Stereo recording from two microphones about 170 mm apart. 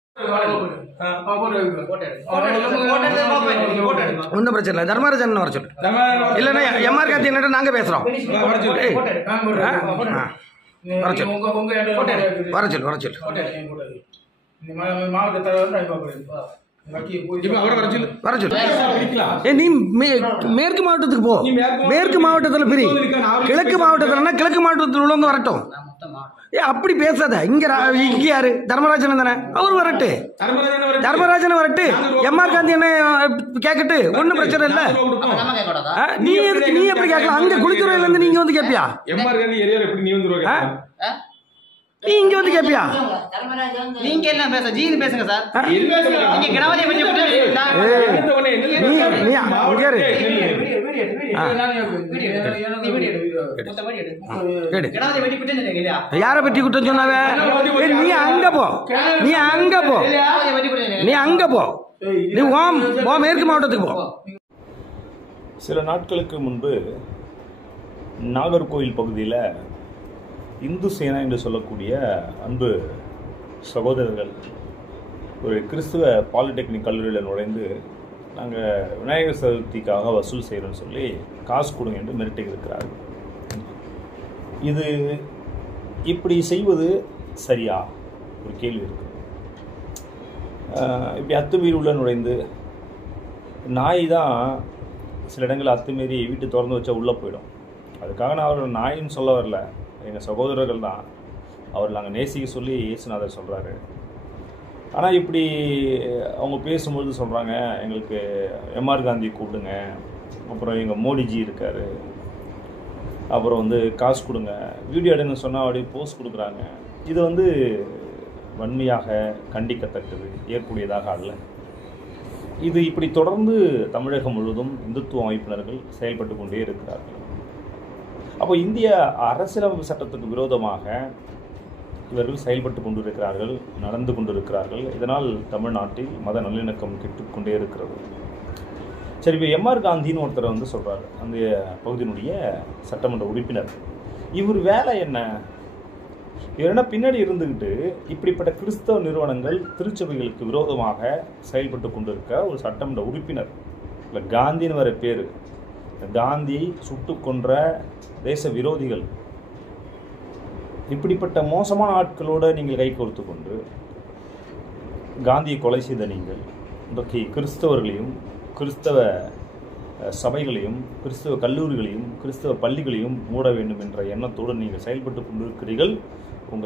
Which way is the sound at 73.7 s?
Centre (ahead or behind).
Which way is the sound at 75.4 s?
5° left (ahead or behind).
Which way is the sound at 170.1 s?
Centre (ahead or behind).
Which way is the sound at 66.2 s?
Centre (ahead or behind).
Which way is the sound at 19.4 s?
15° right (ahead or behind).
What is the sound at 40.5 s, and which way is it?
A woman's voice, 5° right (ahead or behind).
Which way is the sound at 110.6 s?
5° left (ahead or behind).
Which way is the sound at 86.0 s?
Centre (ahead or behind).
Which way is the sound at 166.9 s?
Centre (ahead or behind).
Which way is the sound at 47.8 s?
15° right (ahead or behind).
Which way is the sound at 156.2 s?
Centre (ahead or behind).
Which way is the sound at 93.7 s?
Centre (ahead or behind).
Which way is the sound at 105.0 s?
Centre (ahead or behind).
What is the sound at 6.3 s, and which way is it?
A man's voice, centre (ahead or behind).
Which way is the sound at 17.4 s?
90° left.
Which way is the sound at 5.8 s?
90° left.